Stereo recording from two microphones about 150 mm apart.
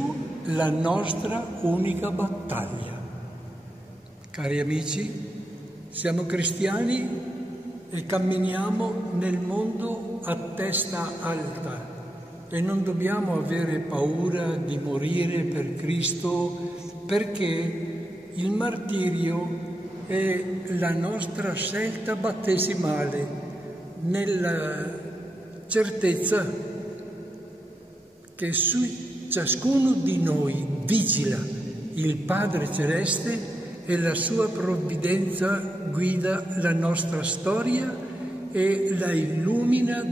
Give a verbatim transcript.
la nostra unica battaglia. Cari amici, siamo cristiani e camminiamo nel mondo a testa alta e non dobbiamo avere paura di morire per Cristo, perché il martirio è la nostra scelta battesimale nella certezza che su ciascuno di noi vigila il Padre Celeste e la sua provvidenza guida la nostra storia e la illumina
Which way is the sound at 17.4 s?
35° left (ahead or behind).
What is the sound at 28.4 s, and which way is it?
A man's voice, 10° right (ahead or behind).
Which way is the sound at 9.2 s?
10° right (ahead or behind).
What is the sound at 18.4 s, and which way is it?
A man's voice, 10° right (ahead or behind).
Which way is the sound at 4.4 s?
5° right (ahead or behind).